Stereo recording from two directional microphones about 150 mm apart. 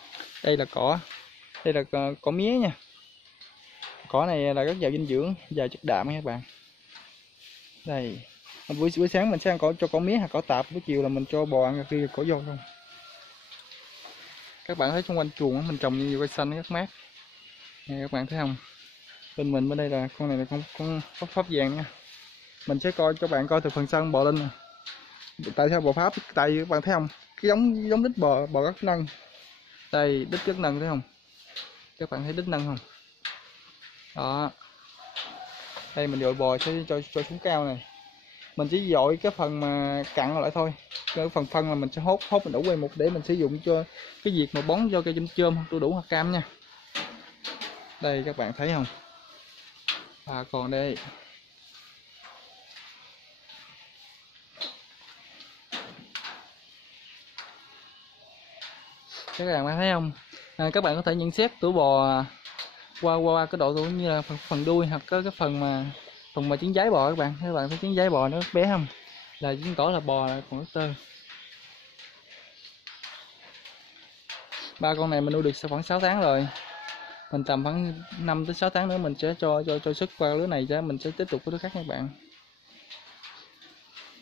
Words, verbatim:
Đây là cỏ, đây là cỏ, cỏ mía nha. Cỏ này là rất giàu dinh dưỡng, giàu chất đạm các bạn. Đây, buổi buổi sáng mình sẽ ăn cỏ cho cỏ mía hoặc cỏ tạp, buổi chiều là mình cho bò ăn khi cỏ dâu không. Các bạn thấy xung quanh chuồng mình trồng nhiều cây xanh rất mát. Này, các bạn thấy không? Bên mình bên đây là con này là con con pháp pháp vàng nha. Mình sẽ coi cho bạn coi từ phần sân bò lên nè. Tại sao bò Pháp? Tại vì các bạn thấy không? Cái giống giống đít bò bò rất nâng. Đây, đít rất nâng thấy không? Các bạn thấy đít nâng không? Đó. Đây mình dội bò sẽ cho cho xuống cao này. Mình chỉ dội cái phần mà cặn lại thôi. Cái phần phân là mình sẽ hốt hốt mình đủ quay một để mình sử dụng cho cái việc mà bón cho cây chôm chôm hoặc đu đủ hoặc cam nha. Đây các bạn thấy không? À còn đây. Các bạn thấy không? À, các bạn có thể nhận xét tuổi bò qua qua cái độ tuổi như là phần, phần đuôi hoặc cái cái phần mà phần mà trứng giái bò các bạn. Các bạn thấy trứng giái bò nó bé không? Là chứng tỏ là bò là còn rất tơ. Ba con này mình nuôi được sau khoảng sáu tháng rồi. Mình tầm khoảng năm tới sáu tháng nữa mình sẽ cho cho cho xuất qua lứa này cho mình sẽ tiếp tục với lứa khác các bạn.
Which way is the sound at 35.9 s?
20° left (ahead or behind).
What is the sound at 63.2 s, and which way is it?
Speech, 35° left (ahead or behind).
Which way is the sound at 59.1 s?
25° left (ahead or behind).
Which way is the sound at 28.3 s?
45° left (ahead or behind).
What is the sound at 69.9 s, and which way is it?
Speech, 45° left (ahead or behind).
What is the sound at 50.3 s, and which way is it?
Speech, 45° left (ahead or behind).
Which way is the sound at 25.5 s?
40° left (ahead or behind).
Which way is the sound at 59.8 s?
10° left (ahead or behind).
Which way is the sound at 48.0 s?
35° left (ahead or behind).